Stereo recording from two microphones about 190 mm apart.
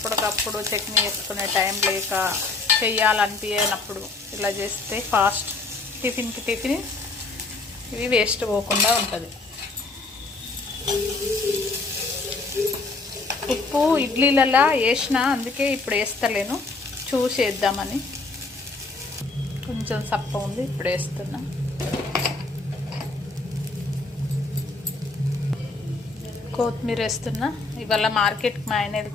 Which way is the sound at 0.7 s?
15° right (ahead or behind).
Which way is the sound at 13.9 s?
10° right (ahead or behind).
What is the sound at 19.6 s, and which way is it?
Speech, 10° right (ahead or behind).